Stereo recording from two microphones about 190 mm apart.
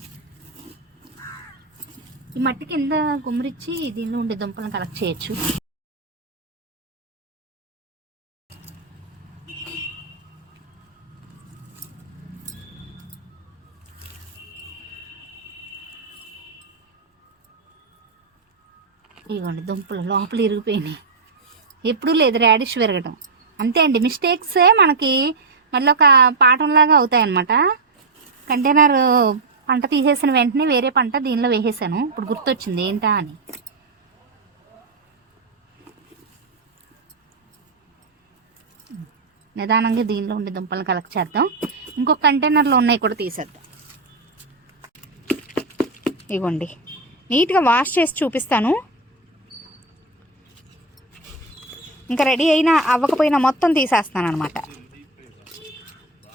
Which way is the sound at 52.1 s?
Centre (ahead or behind).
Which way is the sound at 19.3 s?
60° right (ahead or behind).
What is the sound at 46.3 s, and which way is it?
A woman's voice, 10° left (ahead or behind).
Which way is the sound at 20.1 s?
60° right (ahead or behind).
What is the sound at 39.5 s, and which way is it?
Speech, 65° right (ahead or behind).